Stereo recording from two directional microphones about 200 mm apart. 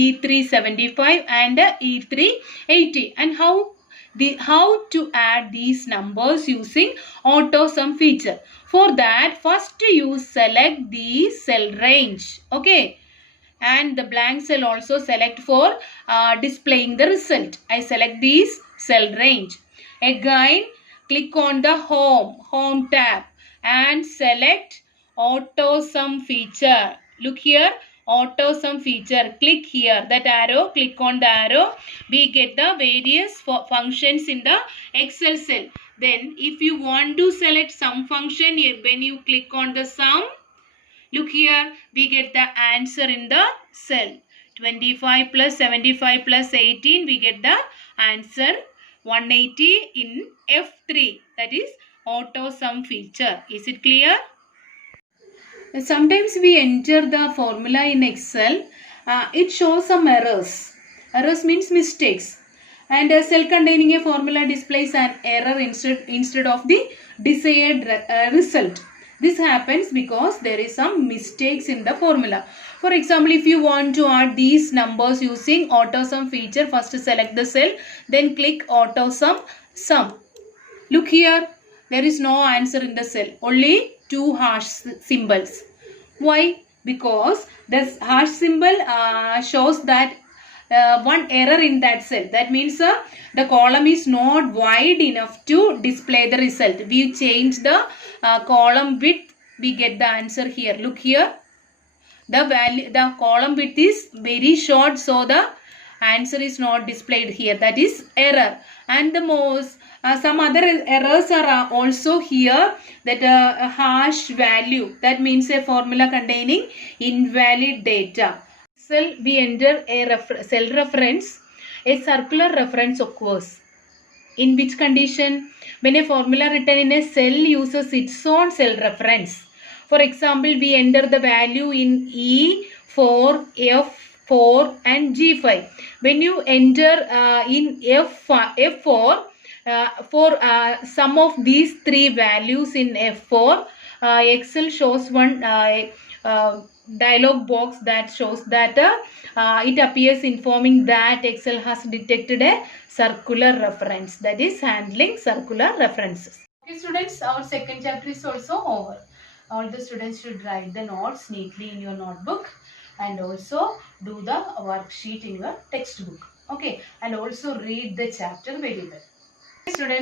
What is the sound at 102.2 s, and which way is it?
A woman's voice, 50° left (ahead or behind).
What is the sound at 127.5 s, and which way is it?
A woman's voice, 60° left (ahead or behind).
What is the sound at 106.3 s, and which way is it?
A woman's voice, 50° left (ahead or behind).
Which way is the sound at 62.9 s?
55° left (ahead or behind).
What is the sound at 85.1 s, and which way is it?
A woman's voice, 55° left (ahead or behind).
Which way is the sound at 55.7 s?
50° left (ahead or behind).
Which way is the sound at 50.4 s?
60° left (ahead or behind).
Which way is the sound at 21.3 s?
55° left (ahead or behind).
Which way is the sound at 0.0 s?
60° left (ahead or behind).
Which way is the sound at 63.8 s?
55° left (ahead or behind).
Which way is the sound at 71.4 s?
55° left (ahead or behind).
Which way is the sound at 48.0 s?
65° left (ahead or behind).